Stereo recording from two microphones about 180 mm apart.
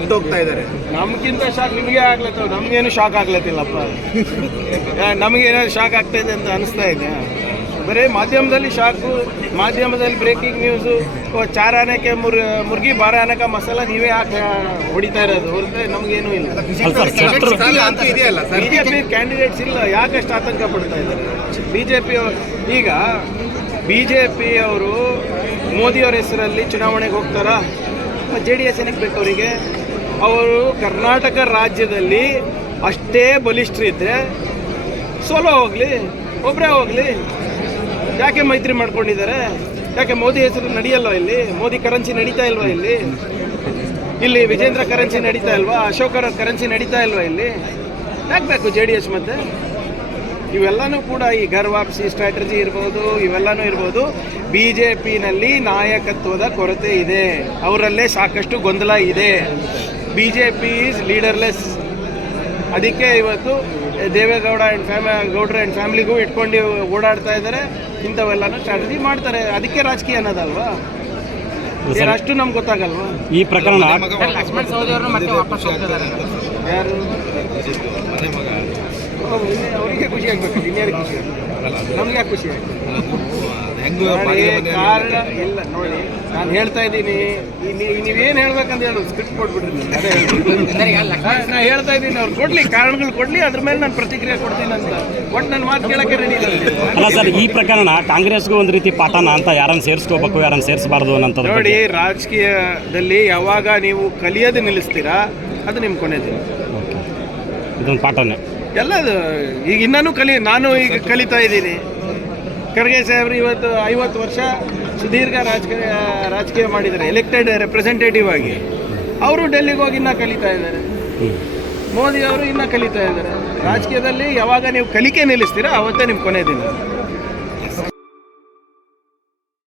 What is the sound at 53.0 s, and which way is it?
A man's voice, 15° right (ahead or behind).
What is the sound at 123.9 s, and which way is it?
Speech, 10° right (ahead or behind).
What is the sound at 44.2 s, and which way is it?
Speech, centre (ahead or behind).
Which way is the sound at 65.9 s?
5° right (ahead or behind).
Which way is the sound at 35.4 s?
5° right (ahead or behind).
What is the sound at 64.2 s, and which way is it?
A man's voice, 10° right (ahead or behind).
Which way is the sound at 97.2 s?
35° right (ahead or behind).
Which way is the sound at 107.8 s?
40° right (ahead or behind).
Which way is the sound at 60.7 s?
60° right (ahead or behind).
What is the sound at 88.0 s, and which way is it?
Speech, 15° right (ahead or behind).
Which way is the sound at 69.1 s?
15° right (ahead or behind).